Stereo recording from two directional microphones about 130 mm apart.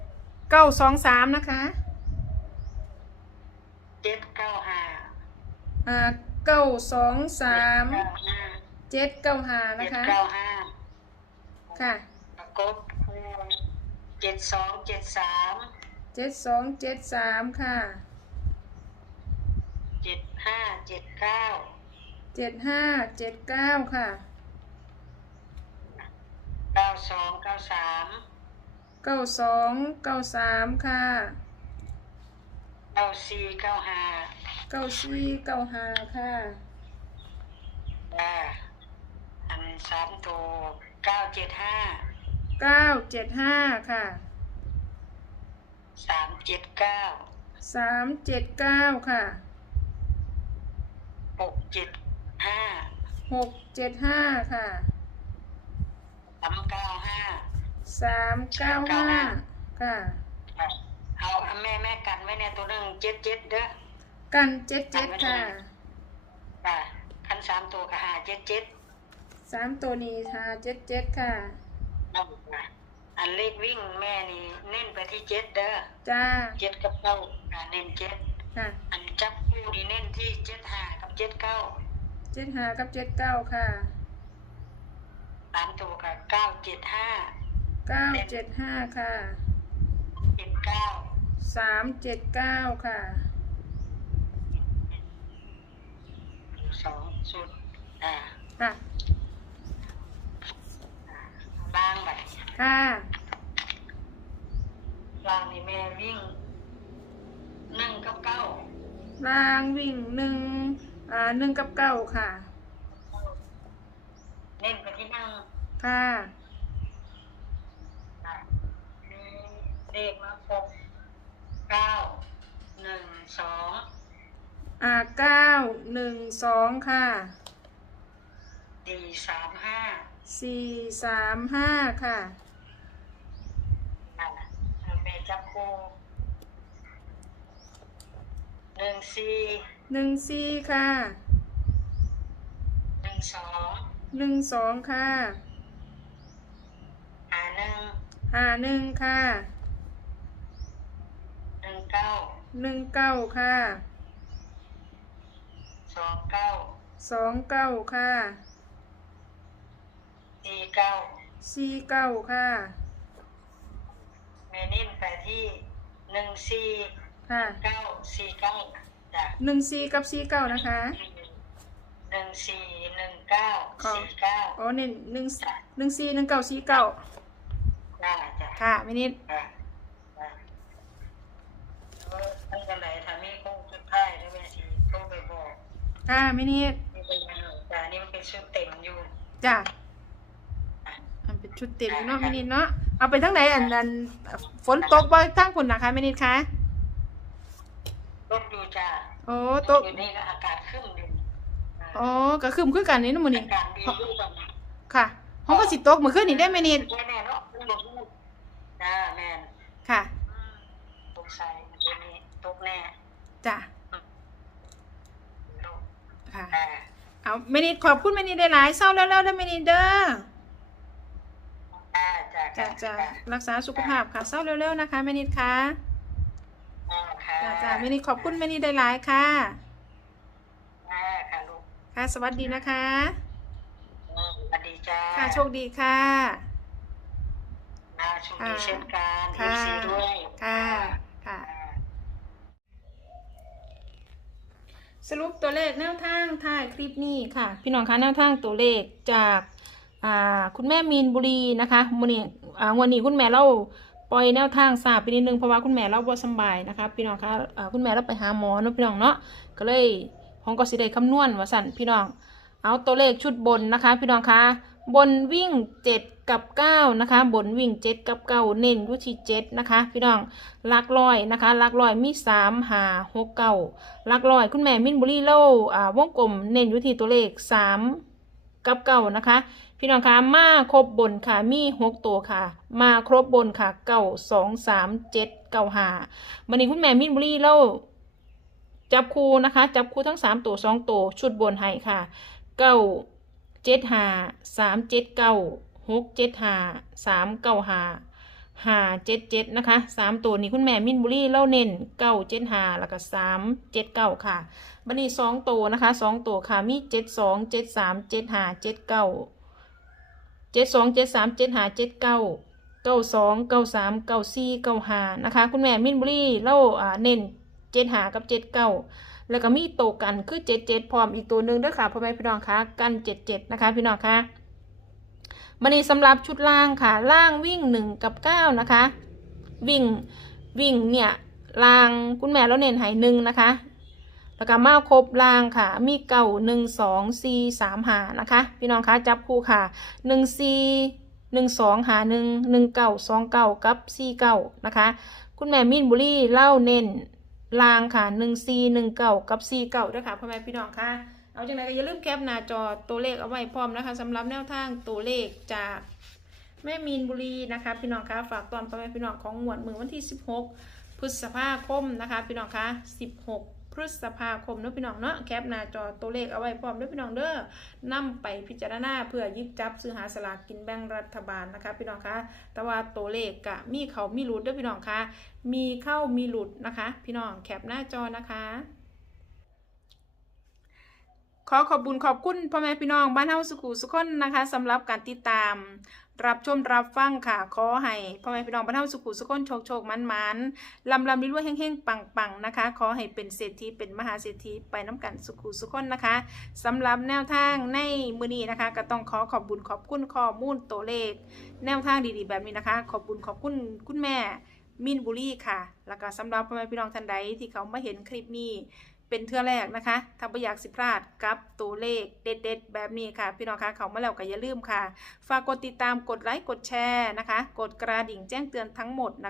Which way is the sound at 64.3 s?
20° left (ahead or behind).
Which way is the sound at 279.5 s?
45° right (ahead or behind).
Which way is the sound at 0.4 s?
10° left (ahead or behind).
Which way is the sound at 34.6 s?
20° left (ahead or behind).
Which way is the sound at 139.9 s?
15° left (ahead or behind).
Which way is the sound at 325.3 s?
30° right (ahead or behind).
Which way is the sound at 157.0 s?
20° left (ahead or behind).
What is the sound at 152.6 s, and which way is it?
A woman's voice, 15° left (ahead or behind).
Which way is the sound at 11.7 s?
20° left (ahead or behind).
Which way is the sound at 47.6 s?
20° left (ahead or behind).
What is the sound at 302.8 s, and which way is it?
A woman's voice, 40° right (ahead or behind).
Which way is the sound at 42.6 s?
15° left (ahead or behind).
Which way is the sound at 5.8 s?
25° left (ahead or behind).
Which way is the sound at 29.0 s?
20° left (ahead or behind).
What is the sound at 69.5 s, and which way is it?
A woman's voice, 20° left (ahead or behind).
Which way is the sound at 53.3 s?
25° left (ahead or behind).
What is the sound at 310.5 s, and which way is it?
A woman's voice, 40° right (ahead or behind).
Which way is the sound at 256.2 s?
55° right (ahead or behind).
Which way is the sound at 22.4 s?
25° left (ahead or behind).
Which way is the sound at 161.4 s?
20° left (ahead or behind).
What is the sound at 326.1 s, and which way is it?
A woman's voice, 35° right (ahead or behind).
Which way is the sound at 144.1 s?
15° left (ahead or behind).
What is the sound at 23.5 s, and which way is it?
Speech, 25° left (ahead or behind).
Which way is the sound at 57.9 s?
20° left (ahead or behind).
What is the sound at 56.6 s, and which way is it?
A man's voice, centre (ahead or behind).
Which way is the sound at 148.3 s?
15° left (ahead or behind).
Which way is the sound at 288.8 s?
40° right (ahead or behind).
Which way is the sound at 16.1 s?
25° left (ahead or behind).